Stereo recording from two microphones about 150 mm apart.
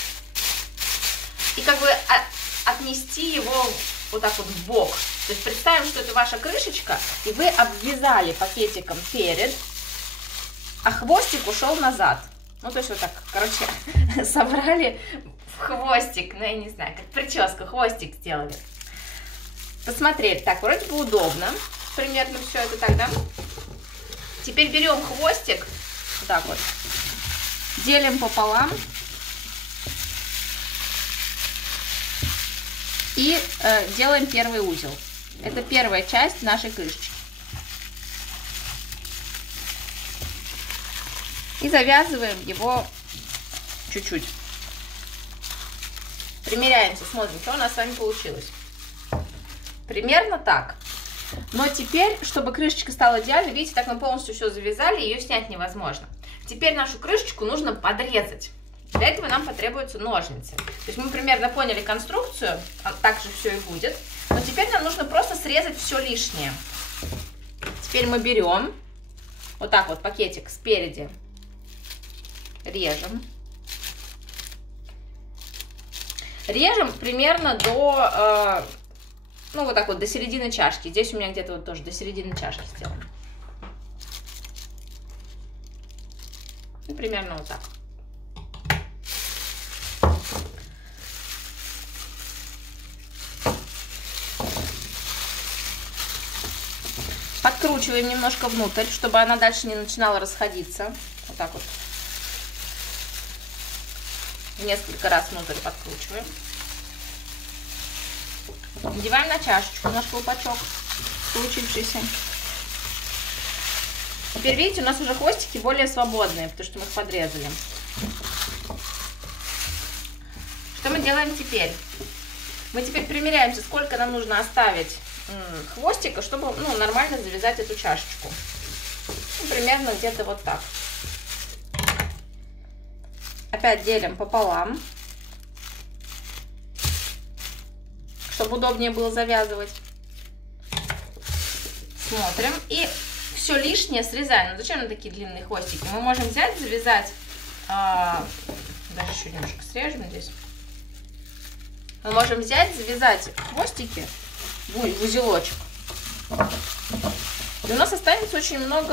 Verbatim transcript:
и как бы отнести его вот так вот в бок. То есть представим, что это ваша крышечка, и вы обвязали пакетиком перед, а хвостик ушел назад. Ну, то есть вот так, короче, собрали в хвостик, ну, я не знаю, как прическу, хвостик сделали. Посмотрели, так, вроде бы удобно, примерно все это тогда. Теперь берем хвостик, вот так вот, делим пополам и э, делаем первый узел. Это первая часть нашей крышечки. И завязываем его чуть-чуть. Примеряемся, смотрим, что у нас с вами получилось. Примерно так. Но теперь, чтобы крышечка стала идеальной, видите, так мы полностью все завязали, ее снять невозможно. Теперь нашу крышечку нужно подрезать. Для этого нам потребуются ножницы. То есть мы примерно поняли конструкцию, так же все и будет. Но теперь нам нужно просто срезать все лишнее. Теперь мы берем вот так вот пакетик спереди, режем. Режем примерно до, э, ну вот так вот, до середины чашки. Здесь у меня где-то вот тоже до середины чашки сделано. И примерно вот так. Подкручиваем немножко внутрь, чтобы она дальше не начинала расходиться. Вот так вот. Несколько раз внутрь подкручиваем. Надеваем на чашечку наш колпачок получившийся. Теперь, видите, у нас уже хвостики более свободные, потому что мы их подрезали. Что мы делаем теперь? Мы теперь примеряемся, сколько нам нужно оставить хвостика, чтобы, ну, нормально завязать эту чашечку. Ну, примерно где-то вот так. Опять делим пополам, чтобы удобнее было завязывать. Смотрим и все лишнее срезаем. Ну, зачем нам такие длинные хвостики? Мы можем взять, завязать, а, даже еще немножко срежем здесь. Мы можем взять, завязать хвостики в узелочек. И у нас останется очень много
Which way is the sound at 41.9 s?
10° left (ahead or behind).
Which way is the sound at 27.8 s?
25° left (ahead or behind).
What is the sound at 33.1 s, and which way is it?
Speech, 30° left (ahead or behind).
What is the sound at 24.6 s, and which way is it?
Speech, 5° left (ahead or behind).